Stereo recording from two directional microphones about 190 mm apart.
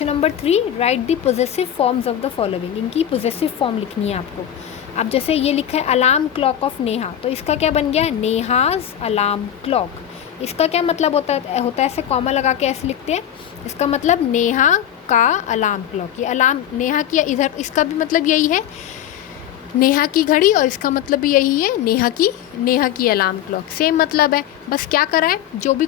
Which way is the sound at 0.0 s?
35° left (ahead or behind).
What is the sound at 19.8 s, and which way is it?
A woman's voice, 50° left (ahead or behind).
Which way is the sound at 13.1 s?
35° left (ahead or behind).